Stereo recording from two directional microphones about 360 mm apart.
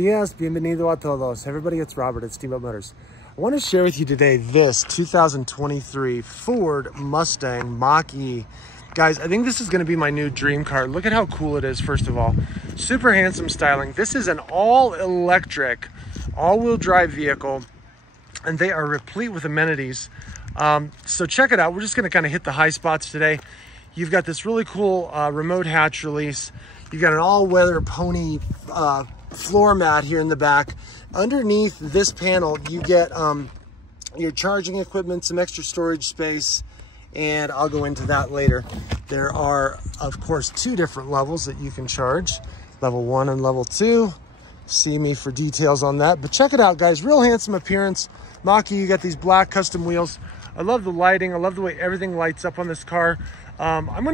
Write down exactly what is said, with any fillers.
Yes, bienvenido a todos. Everybody, it's Robert at Steamboat Motors. I want to share with you today this two thousand twenty-three Ford Mustang Mach-E. Guys, I think this is going to be my new dream car. Look at how cool it is, first of all. Super handsome styling. This is an all-electric, all-wheel drive vehicle, and they are replete with amenities. Um, so check it out. We're just going to kind of hit the high spots today. You've got this really cool uh, remote hatch release. You've got an all-weather pony uh, floor mat here in the back. Underneath this panel, you get um, your charging equipment, some extra storage space, and I'll go into that later. There are, of course, two different levels that you can charge, level one and level two. See me for details on that. But check it out, guys. Real handsome appearance. Mach-E, you got these black custom wheels. I love the lighting. I love the way everything lights up on this car. Um, I'm gonna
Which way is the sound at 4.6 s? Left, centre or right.
Centre.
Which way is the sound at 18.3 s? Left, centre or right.
Centre.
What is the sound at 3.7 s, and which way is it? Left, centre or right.
Speech, left.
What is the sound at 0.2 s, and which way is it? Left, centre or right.
Speech, centre.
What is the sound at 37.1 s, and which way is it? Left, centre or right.
Speech, centre.